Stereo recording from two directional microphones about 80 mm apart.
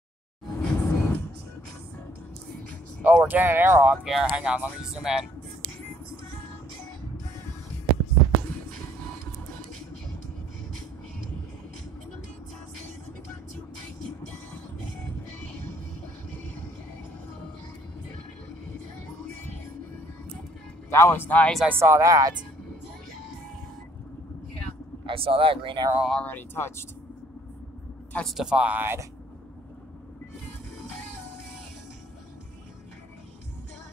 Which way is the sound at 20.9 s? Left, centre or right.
Left.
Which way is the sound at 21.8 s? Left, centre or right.
Right.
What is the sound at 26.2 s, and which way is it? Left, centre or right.
Speech, left.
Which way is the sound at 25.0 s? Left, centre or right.
Right.